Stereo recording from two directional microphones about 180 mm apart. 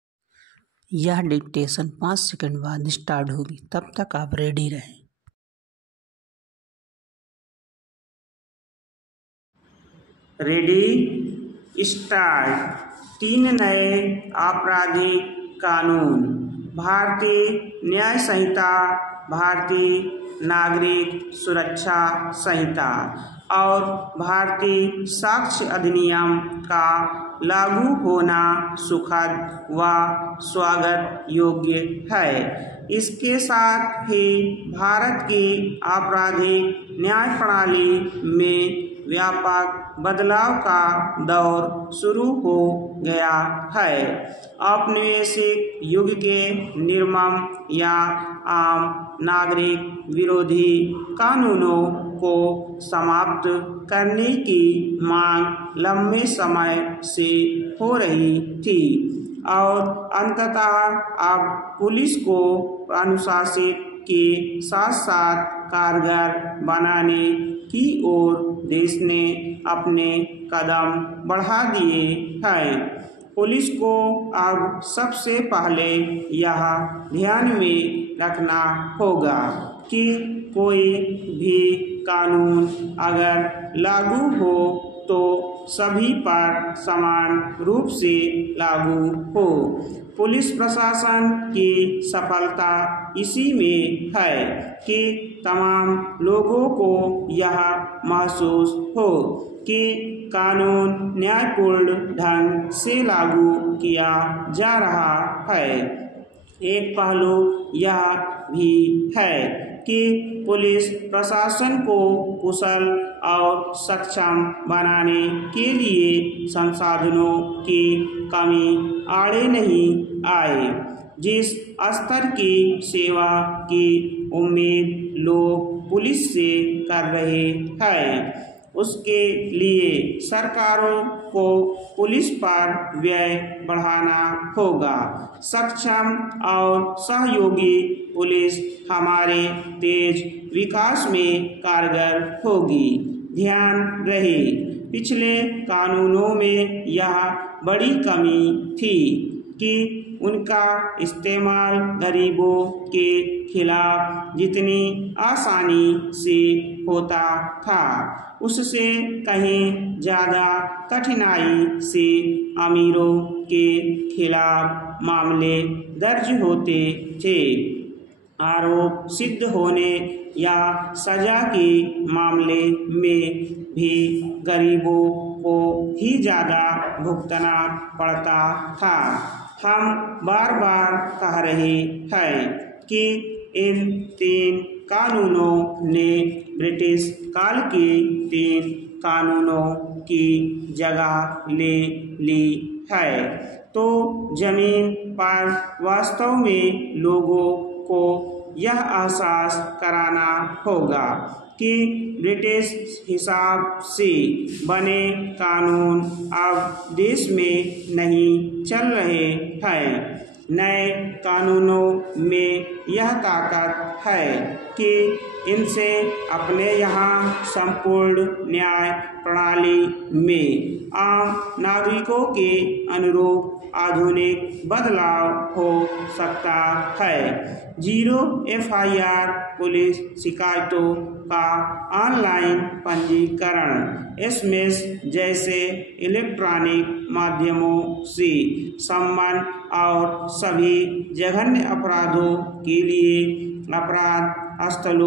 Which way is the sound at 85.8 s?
30° right (ahead or behind).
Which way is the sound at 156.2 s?
35° right (ahead or behind).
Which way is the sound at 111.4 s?
30° right (ahead or behind).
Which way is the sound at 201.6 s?
30° right (ahead or behind).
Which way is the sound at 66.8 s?
25° right (ahead or behind).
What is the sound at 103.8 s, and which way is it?
Mantra, 30° right (ahead or behind).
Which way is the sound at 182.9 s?
35° right (ahead or behind).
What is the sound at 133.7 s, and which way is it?
A woman's voice, 35° right (ahead or behind).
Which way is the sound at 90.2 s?
30° right (ahead or behind).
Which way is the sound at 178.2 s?
35° right (ahead or behind).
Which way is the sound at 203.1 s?
30° right (ahead or behind).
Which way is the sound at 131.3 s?
30° right (ahead or behind).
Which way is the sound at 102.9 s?
30° right (ahead or behind).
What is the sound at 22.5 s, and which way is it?
Mantra, 25° right (ahead or behind).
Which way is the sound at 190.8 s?
30° right (ahead or behind).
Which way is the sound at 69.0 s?
25° right (ahead or behind).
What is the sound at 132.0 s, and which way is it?
A man's voice, 30° right (ahead or behind).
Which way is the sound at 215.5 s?
30° right (ahead or behind).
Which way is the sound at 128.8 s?
30° right (ahead or behind).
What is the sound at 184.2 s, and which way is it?
Speech, 30° right (ahead or behind).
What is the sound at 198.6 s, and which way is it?
Speech, 30° right (ahead or behind).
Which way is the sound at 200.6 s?
30° right (ahead or behind).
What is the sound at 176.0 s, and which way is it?
Speech, 35° right (ahead or behind).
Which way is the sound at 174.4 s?
35° right (ahead or behind).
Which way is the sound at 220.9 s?
35° right (ahead or behind).